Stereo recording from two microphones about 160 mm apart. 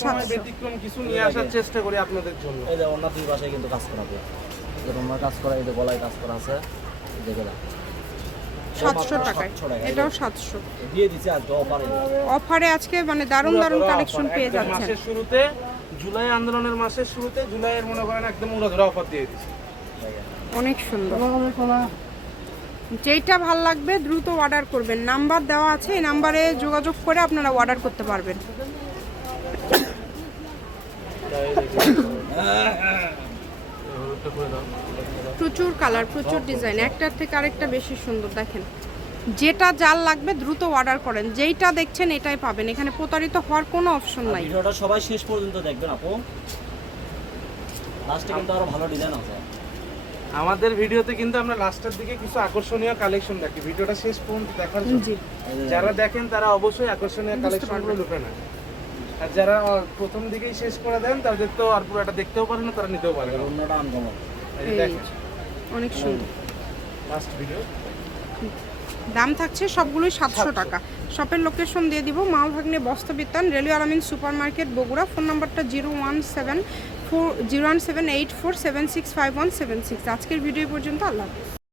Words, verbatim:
ব্যতিক্রম কিছু নিয়ে আসার চেষ্টা করি আপনাদের জন্য। এই যে অন্য দুই পাশে কিন্তু কাজ করা আছে, আমরা কাজ করা, এই যে গলায় কাজ করা আছে, দেখে না সাতশো টাকায়, এটাও সাতশো দিয়ে দিচ্ছে আজকে অফারে। অফারে আজকে মানে দারুণ দারুণ কালেকশন পেয়ে যাচ্ছেন। মাসের শুরুতে, জুলাই আন্দোলনের মাসের শুরুতে, জুলাইয়ের মনে করেন একদম উড়াধুরা অফার দিয়ে দিচ্ছি। অনেক সুন্দর, যেইটা ভাল লাগবে দ্রুত অর্ডার করবেন। নাম্বার দেওয়া আছে, এই নাম্বারে যোগাযোগ করে আপনারা অর্ডার করতে পারবেন। প্রচুর কালার, প্রচুর ডিজাইন, একটার থেকে আরেকটা বেশি সুন্দর। দেখেন, যেটা যার লাগবে দ্রুত অর্ডার করেন, যেইটা দেখছেন এটাই পাবেন, এখানে প্রতারিত হওয়ার কোনো অপশন নাই। ভিডিওটা সবাই শেষ পর্যন্ত দেখবেন আপু, লাস্টে কিন্তু আরো ভালো ডিজাইন আছে। আমাদের ভিডিওতে কিন্তু আমরা লাস্টের দিকে কিছু আকর্ষণীয় কালেকশন দেখি, ভিডিওটা শেষ পর্যন্ত দেখার জন্য। যারা দেখেন তারা অবশ্যই আকর্ষণীয় কালেকশনগুলো লুকে নেন, আর যারা প্রথম দিকেই শেষ করে দেন তাদের তো আর পুরোটা দেখতেও পারে না, তারা নিতেও পারে না। অন্যটা আনকমন, এই দেখেন অনেক সুন্দর। লাস্ট ভিডিও দাম থাকছে সবগুলোই সাতশো টাকা। শপের লোকেশন দিয়ে দিব, মালভাগ্নে বস্ত্রবিতান, রেলওয়ে আলামিন সুপার মার্কেট, বগুড়া। ফোন নাম্বারটা zero one seven four zero one seven eight four seven six five one seven six. আজকের ভিডিও পর্যন্ত, আল্লাহ হাফেজ।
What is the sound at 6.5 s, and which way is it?
Speech, 30° right (ahead or behind).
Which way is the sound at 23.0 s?
10° left (ahead or behind).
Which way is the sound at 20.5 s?
10° left (ahead or behind).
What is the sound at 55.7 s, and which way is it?
Speech, 15° left (ahead or behind).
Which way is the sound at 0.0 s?
15° left (ahead or behind).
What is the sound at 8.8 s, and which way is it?
Speech, centre (ahead or behind).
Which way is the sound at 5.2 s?
25° right (ahead or behind).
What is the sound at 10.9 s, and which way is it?
Speech, 40° right (ahead or behind).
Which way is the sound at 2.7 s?
40° right (ahead or behind).